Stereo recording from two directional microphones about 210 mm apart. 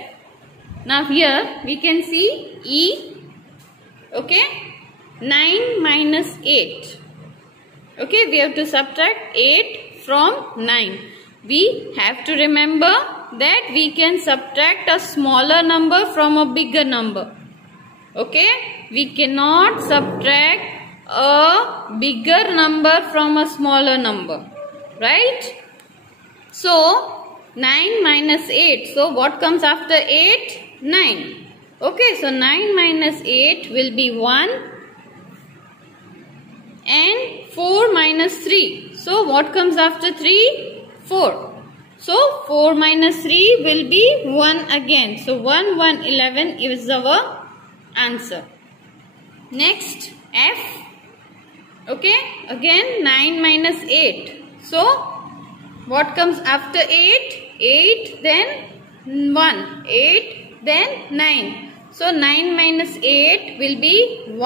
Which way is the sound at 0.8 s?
Centre (ahead or behind).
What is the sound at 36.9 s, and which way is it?
A woman's voice, 25° left (ahead or behind).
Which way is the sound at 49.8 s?
25° left (ahead or behind).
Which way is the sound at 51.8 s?
20° left (ahead or behind).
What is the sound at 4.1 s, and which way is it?
A woman's voice, 20° left (ahead or behind).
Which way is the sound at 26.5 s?
25° left (ahead or behind).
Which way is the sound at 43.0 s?
30° left (ahead or behind).